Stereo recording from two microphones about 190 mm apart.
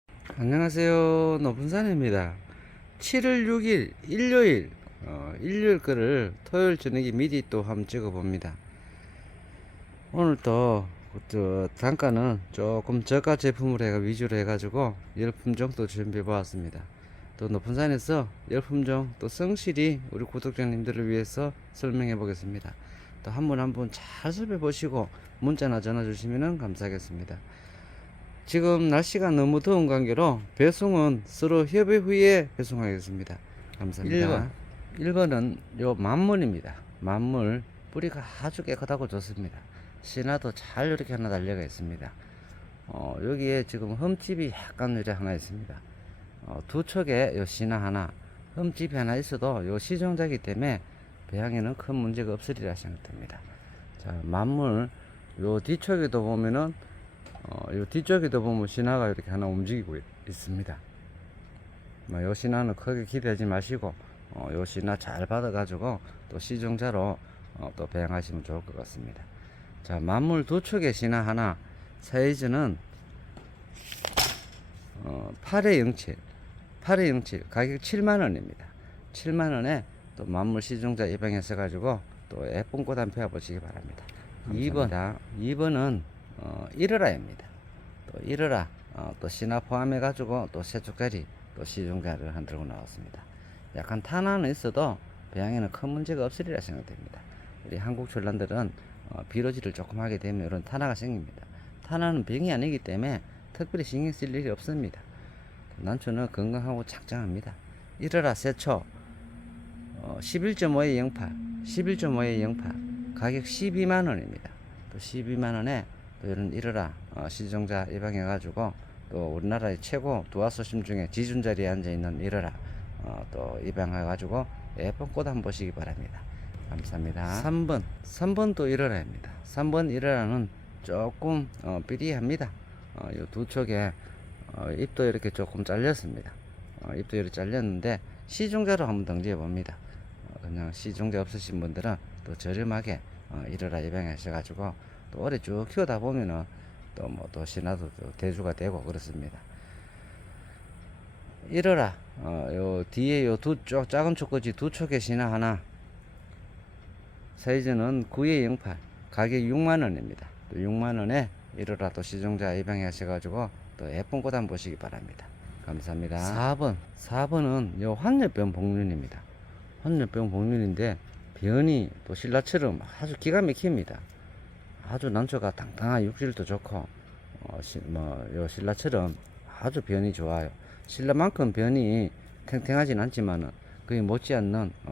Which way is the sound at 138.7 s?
5° left (ahead or behind).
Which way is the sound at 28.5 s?
Centre (ahead or behind).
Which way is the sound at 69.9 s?
5° left (ahead or behind).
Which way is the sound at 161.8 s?
Centre (ahead or behind).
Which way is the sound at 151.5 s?
5° left (ahead or behind).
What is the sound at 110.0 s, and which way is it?
Speech, 5° right (ahead or behind).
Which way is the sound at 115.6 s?
5° left (ahead or behind).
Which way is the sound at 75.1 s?
5° right (ahead or behind).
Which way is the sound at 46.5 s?
5° left (ahead or behind).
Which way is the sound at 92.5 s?
5° left (ahead or behind).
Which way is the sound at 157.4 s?
5° right (ahead or behind).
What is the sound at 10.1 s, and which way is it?
Speech, 5° left (ahead or behind).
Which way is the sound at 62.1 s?
10° left (ahead or behind).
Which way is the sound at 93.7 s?
5° left (ahead or behind).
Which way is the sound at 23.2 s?
Centre (ahead or behind).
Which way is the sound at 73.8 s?
40° right (ahead or behind).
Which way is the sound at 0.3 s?
5° left (ahead or behind).